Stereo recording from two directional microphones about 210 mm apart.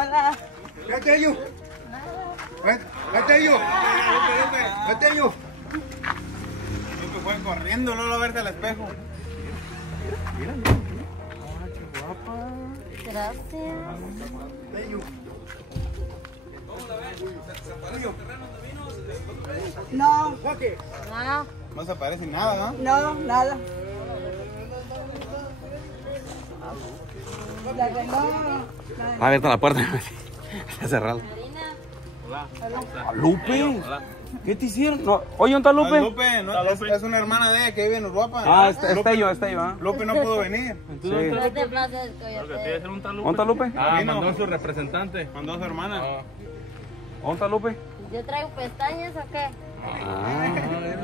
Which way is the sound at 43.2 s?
10° left (ahead or behind).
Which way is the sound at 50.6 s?
50° right (ahead or behind).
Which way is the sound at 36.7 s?
15° left (ahead or behind).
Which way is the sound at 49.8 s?
50° right (ahead or behind).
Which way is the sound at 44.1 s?
50° right (ahead or behind).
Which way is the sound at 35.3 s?
Centre (ahead or behind).